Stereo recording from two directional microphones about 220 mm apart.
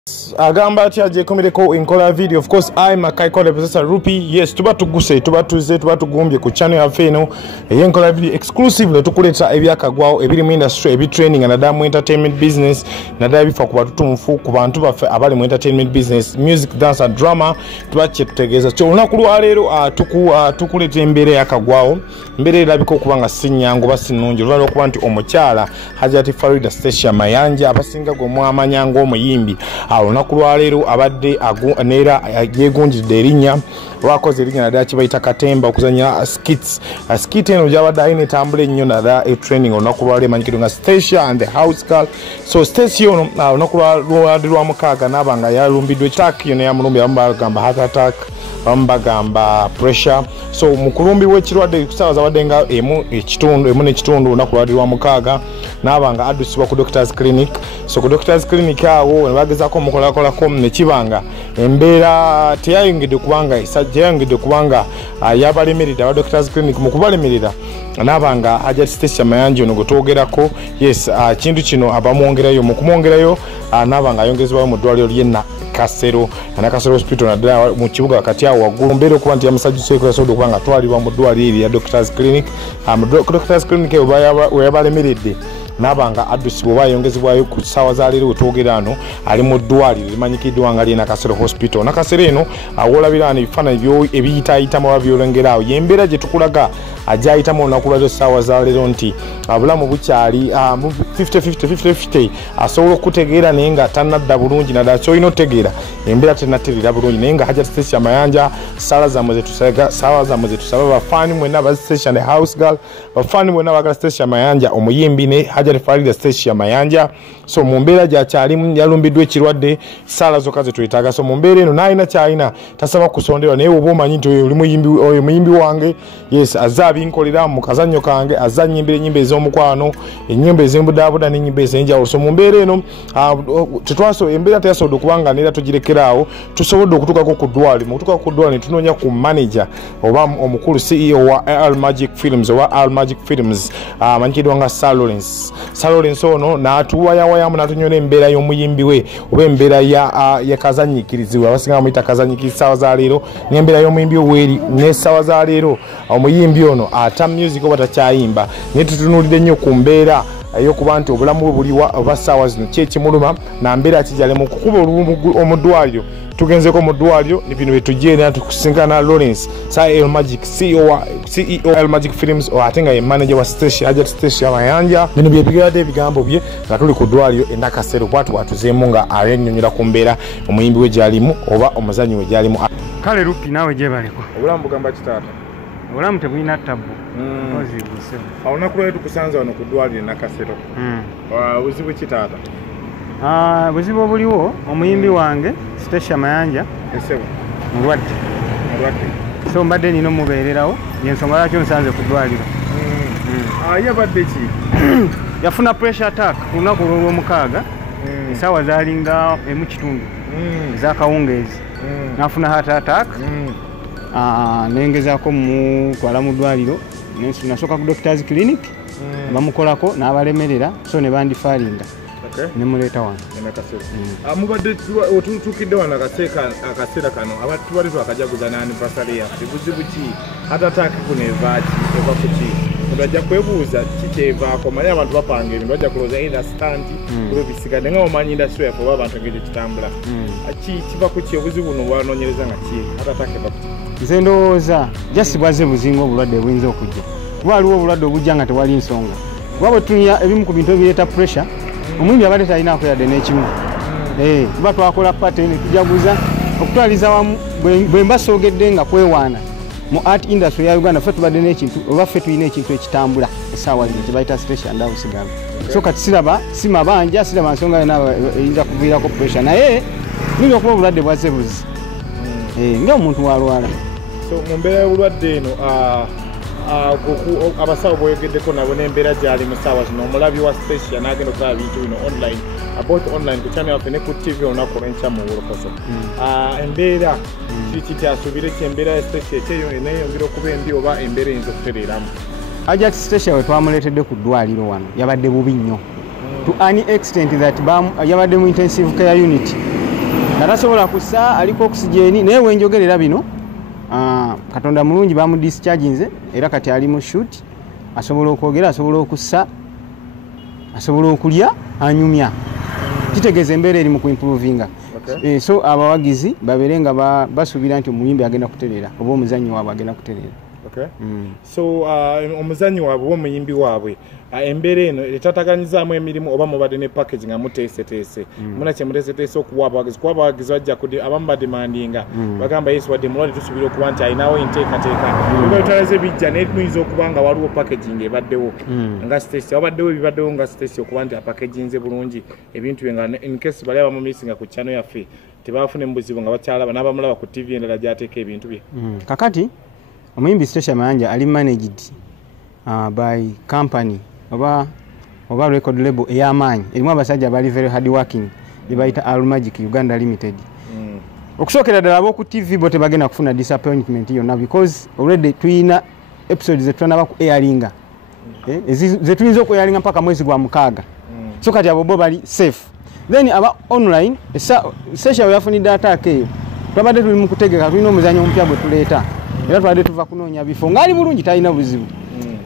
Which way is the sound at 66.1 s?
15° right (ahead or behind).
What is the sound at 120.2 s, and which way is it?
A man's voice, 5° right (ahead or behind).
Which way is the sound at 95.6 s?
5° right (ahead or behind).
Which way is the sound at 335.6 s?
35° right (ahead or behind).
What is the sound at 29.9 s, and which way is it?
Speech, 25° right (ahead or behind).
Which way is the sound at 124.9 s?
20° right (ahead or behind).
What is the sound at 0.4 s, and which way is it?
Speech, 20° right (ahead or behind).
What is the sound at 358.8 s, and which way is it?
Speech, 25° left (ahead or behind).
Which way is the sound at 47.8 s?
15° right (ahead or behind).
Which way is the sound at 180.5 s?
15° right (ahead or behind).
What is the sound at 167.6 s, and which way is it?
Speech, 5° right (ahead or behind).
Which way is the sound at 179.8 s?
Centre (ahead or behind).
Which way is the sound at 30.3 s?
10° right (ahead or behind).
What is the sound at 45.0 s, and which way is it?
Speech, 15° right (ahead or behind).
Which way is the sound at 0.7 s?
10° right (ahead or behind).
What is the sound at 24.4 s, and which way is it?
Speech, centre (ahead or behind).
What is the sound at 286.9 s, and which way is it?
Speech, 30° right (ahead or behind).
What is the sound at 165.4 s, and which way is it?
Speech, centre (ahead or behind).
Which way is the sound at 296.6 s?
25° left (ahead or behind).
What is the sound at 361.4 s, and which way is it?
Speech, 30° left (ahead or behind).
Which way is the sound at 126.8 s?
Centre (ahead or behind).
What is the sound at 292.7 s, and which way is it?
Speech, 25° left (ahead or behind).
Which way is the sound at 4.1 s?
5° right (ahead or behind).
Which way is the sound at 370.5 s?
30° left (ahead or behind).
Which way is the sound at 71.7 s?
5° right (ahead or behind).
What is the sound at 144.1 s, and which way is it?
Speech, 15° right (ahead or behind).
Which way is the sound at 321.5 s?
35° right (ahead or behind).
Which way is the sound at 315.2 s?
25° left (ahead or behind).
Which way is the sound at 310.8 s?
25° left (ahead or behind).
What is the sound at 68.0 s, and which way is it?
Speech, 5° right (ahead or behind).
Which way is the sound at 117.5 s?
15° right (ahead or behind).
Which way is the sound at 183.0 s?
5° left (ahead or behind).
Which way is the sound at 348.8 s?
25° left (ahead or behind).